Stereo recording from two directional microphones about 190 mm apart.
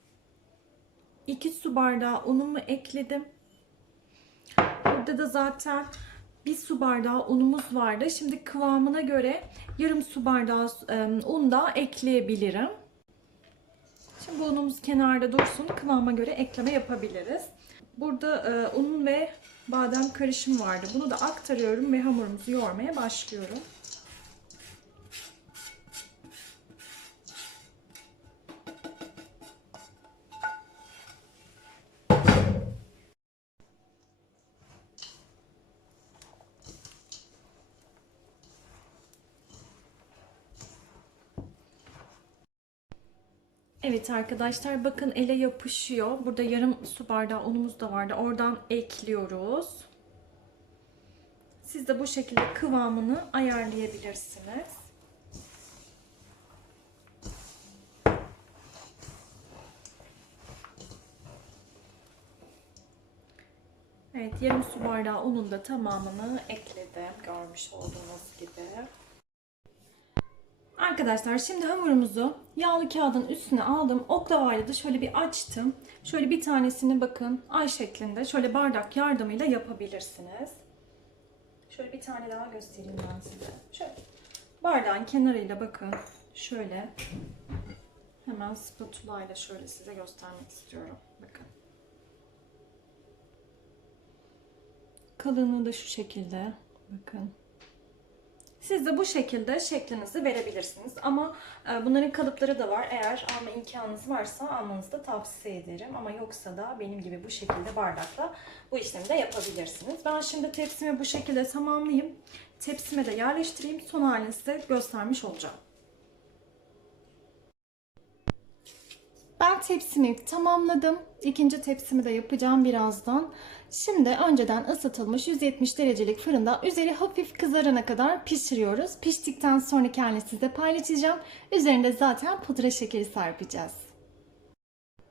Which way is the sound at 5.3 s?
55° right (ahead or behind).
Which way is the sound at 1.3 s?
40° right (ahead or behind).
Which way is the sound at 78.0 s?
55° right (ahead or behind).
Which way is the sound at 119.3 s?
30° right (ahead or behind).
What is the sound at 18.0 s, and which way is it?
A woman's voice, 60° right (ahead or behind).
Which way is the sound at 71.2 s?
50° right (ahead or behind).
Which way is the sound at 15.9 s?
60° right (ahead or behind).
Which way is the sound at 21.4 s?
60° right (ahead or behind).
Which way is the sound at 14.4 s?
45° right (ahead or behind).